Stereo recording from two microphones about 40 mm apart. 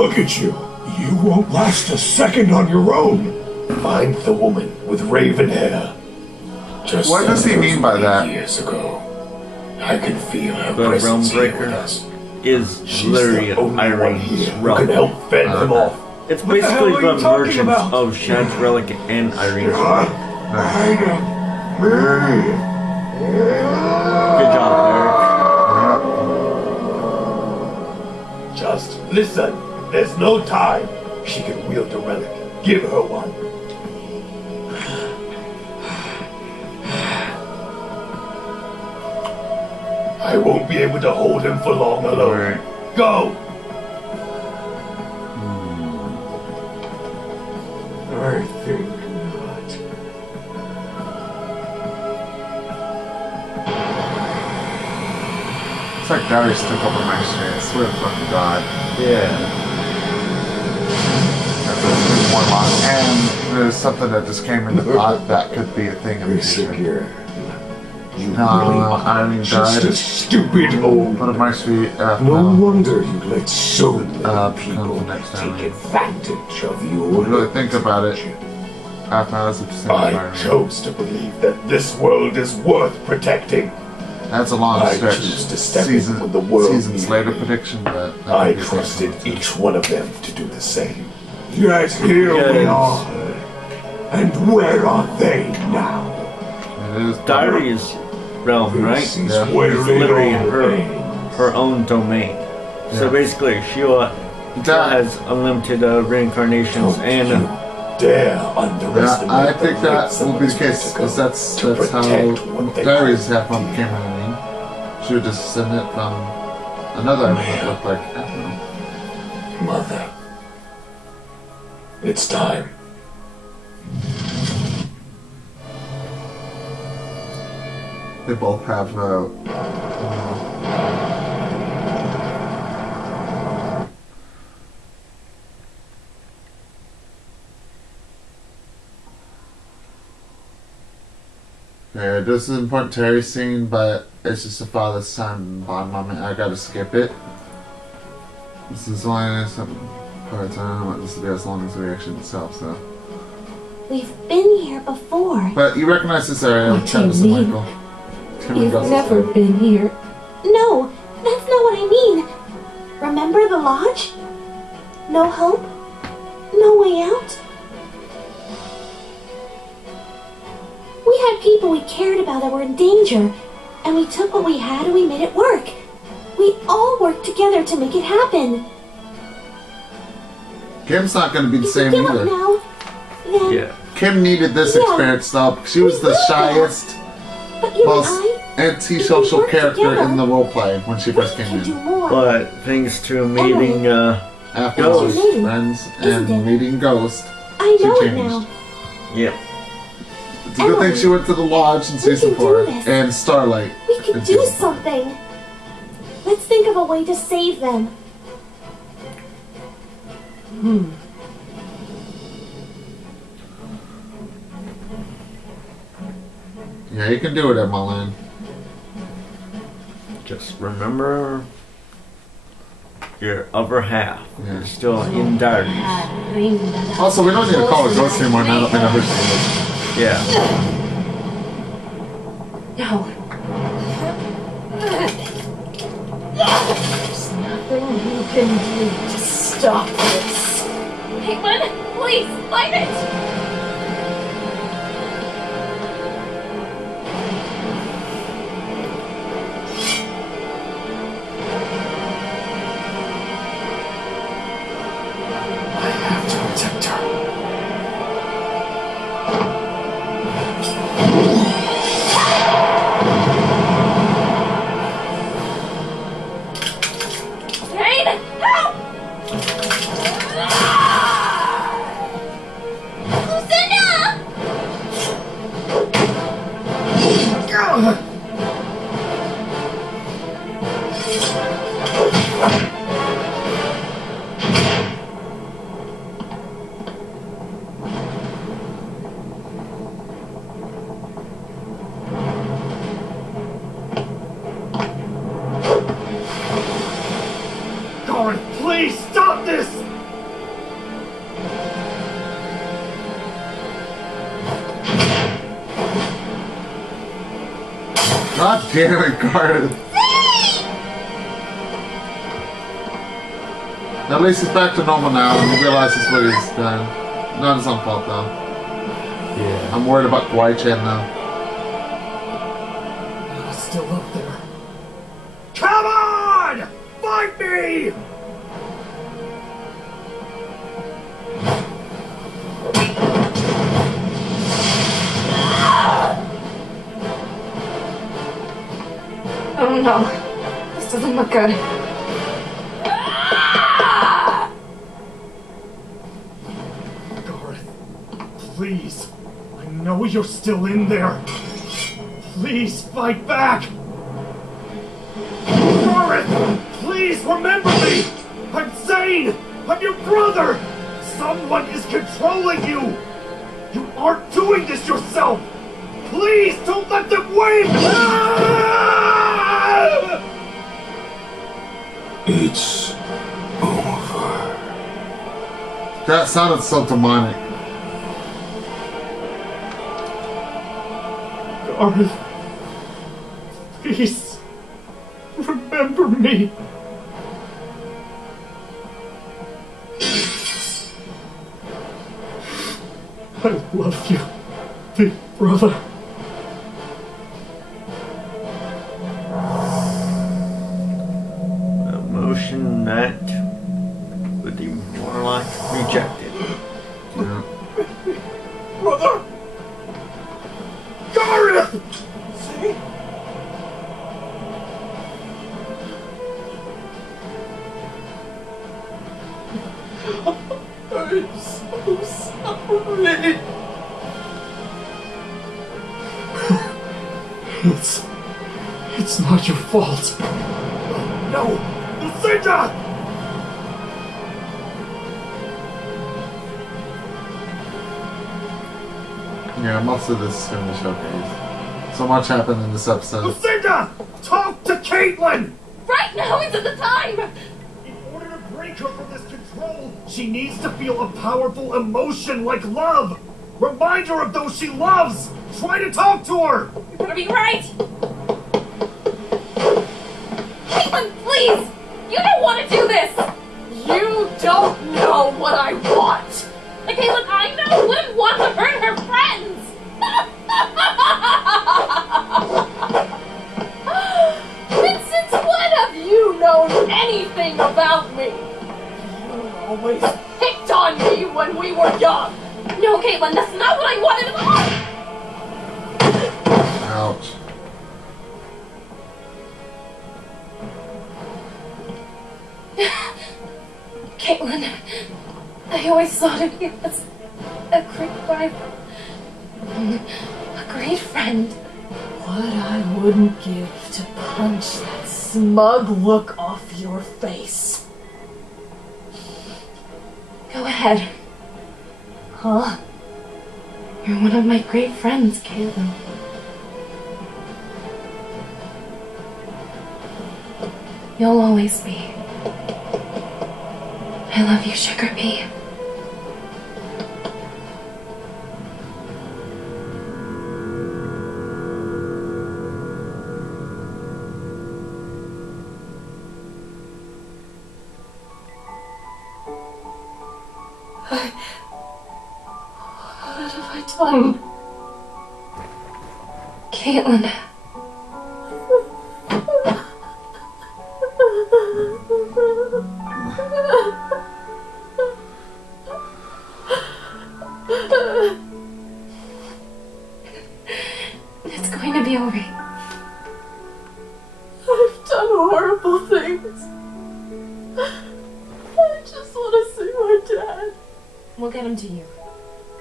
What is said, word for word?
Look at you. You won't last a second on your own. Find the woman with raven hair. Just what does he mean by that? Years ago, I can feel her the presence here with us. Is She's literally an Irene's realm. Who can help fend uh, them off. It's basically the, the versions about? of Shad's relic and Irene's relic. Good job, Eric. Just listen. There's no time. She can wield a relic. Give her one. I won't be able to hold him for long alone. Right. Go! Hmm. I think not. It's like Darius took over my shit. I swear to fucking God. Yeah. That's one lot. And there's something that just came in the thought that could be a thing in the future. You no, really I mean, just died. a stupid old. Put up my feet. Uh, no um, wonder you let so many uh, people take advantage of you. Really think about it. Half hours of I chose to believe that this world is worth protecting. That's a long I stretch. Choose to step Season, in when the world seasons later prediction, but I trusted each one of them to do the same. Yet here yes. we are, and where are they now? Diary's realm, right? Yeah. It's literally her her own domain. Yeah. So basically, Sheila has unlimited uh, reincarnations Don't and. You dare underestimate yeah, I think that will be the case because that's that's how Diary's half mom became Irene. She was descended from another Irene that looked like I don't know. Mother, it's time. They both have uh, yeah, this is an important Terry scene, but it's just a father-son bond moment. I gotta skip it. This is only some parts. I don't want this to be as long as the reaction itself, so. We've been here before. But you recognize this area. What do you mean? Michael. You've never been here. No, that's not what I mean. Remember the lodge? No hope? No way out? We had people we cared about that were in danger, and we took what we had and we made it work. We all worked together to make it happen. Kim's not going to be the same either. Now, then, yeah. Kim needed this yeah, experience though, because she was the shyest, most anti-social character together. in the roleplay when she first came in. But thanks to meeting uh, after Ghost friends and meeting Ghost, I know she changed. It now. Yep. It's a good Emily, thing she went to the lodge in season four and Starlight. We could do something. Four. Let's think of a way to save them. Hmm. Yeah, you can do it, Emmeline. Just remember your upper half. Yeah. You're still in Diaries. Also, we don't need to call it Ghost anymore now that we know who's doing it. Yeah. No. There's nothing you can do to stop this. Caitlin, please, fight it! Garth, please stop this! God damn it, Garth! At least he's back to normal now and he realizes what he's done. Not his own fault though. Yeah. I'm worried about Kawaii-chan now. He's still up there. Come on! Fight me! Oh no. This doesn't look good. Please, I know you're still in there. Please fight back. Garth, please remember me. I'm Zane. I'm your brother. Someone is controlling you. You aren't doing this yourself. Please don't let them win. It's over. That sounded so demonic. Garth, please, remember me. I love you, big brother. Emotion met with the warlock rejected. Yeah. Brother! Garth! See? I'm so sorry. It's... it's not your fault. No! Lucinda! Yeah, most of this is going to be showcased. So much happened in this episode. Lucinda! Talk to Caitlin! Right now isn't the time! In order to break her from this control, she needs to feel a powerful emotion like love! Remind her of those she loves! Try to talk to her! You're gonna be right! Caitlin, please! You don't want to do this! You don't know what I want! Okay, look, I know you wouldn't want to hurt her friends! And since when have you known anything about me? You always picked on me when we were young! No, Caitlin, that's not what I wanted at all! Ouch. Caitlin, I always thought of you as a great rival, a great friend. What I wouldn't give to punch that smug look off your face. Go ahead. Huh? You're one of my great friends, Caitlin. You'll always be. I love you, Sugar Pea. I... What have I done? Caitlin. It's going to be alright. I've done horrible things. I just want to see my dad. We'll get him to you.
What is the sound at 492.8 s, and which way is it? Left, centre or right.
Music, centre.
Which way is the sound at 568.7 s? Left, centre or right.
Centre.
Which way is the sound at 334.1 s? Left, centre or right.
Centre.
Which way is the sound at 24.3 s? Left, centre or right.
Left.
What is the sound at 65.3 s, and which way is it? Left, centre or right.
Speech, right.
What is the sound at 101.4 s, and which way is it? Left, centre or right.
Speech, left.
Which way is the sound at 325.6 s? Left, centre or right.
Centre.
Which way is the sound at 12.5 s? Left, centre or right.
Left.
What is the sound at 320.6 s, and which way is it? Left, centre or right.
Music, centre.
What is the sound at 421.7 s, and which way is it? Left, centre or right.
Chuckle, centre.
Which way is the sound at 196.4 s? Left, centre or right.
Centre.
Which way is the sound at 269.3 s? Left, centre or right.
Centre.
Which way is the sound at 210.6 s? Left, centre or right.
Centre.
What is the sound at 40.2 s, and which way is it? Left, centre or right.
Music, centre.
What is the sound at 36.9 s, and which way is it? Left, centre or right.
Music, centre.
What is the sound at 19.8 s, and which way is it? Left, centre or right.
Speech, centre.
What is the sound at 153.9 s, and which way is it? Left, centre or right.
Speech, centre.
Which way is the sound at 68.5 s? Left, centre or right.
Centre.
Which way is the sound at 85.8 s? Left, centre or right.
Right.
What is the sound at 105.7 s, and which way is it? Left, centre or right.
Speech, left.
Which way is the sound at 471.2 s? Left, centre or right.
Centre.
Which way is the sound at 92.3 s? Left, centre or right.
Left.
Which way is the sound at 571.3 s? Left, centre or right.
Centre.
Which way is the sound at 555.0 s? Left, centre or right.
Centre.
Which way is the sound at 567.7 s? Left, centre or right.
Centre.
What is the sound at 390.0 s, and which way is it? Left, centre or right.
Music, centre.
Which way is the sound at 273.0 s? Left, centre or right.
Centre.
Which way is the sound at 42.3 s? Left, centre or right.
Centre.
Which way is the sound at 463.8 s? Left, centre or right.
Centre.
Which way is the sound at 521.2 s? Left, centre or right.
Centre.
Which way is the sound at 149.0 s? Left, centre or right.
Centre.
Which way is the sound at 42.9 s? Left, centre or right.
Centre.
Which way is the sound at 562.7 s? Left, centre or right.
Left.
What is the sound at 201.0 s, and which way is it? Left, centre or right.
Speech, centre.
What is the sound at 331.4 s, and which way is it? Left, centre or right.
Music, centre.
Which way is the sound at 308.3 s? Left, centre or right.
Centre.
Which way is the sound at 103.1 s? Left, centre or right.
Left.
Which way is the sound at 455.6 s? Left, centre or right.
Centre.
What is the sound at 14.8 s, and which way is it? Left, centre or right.
Speech, centre.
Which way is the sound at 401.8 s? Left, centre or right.
Left.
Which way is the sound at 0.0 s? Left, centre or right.
Centre.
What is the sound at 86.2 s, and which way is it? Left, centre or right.
Speech, centre.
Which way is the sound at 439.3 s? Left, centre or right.
Centre.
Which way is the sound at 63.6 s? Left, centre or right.
Right.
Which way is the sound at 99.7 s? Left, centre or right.
Left.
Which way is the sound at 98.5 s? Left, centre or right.
Left.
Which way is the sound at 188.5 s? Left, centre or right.
Centre.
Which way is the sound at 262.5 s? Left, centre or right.
Centre.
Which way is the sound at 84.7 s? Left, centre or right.
Centre.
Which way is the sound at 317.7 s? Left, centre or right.
Centre.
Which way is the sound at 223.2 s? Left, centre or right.
Left.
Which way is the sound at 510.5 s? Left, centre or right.
Centre.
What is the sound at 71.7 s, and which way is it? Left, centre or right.
Speech, centre.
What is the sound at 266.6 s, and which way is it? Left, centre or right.
Music, centre.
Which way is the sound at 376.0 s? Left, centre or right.
Centre.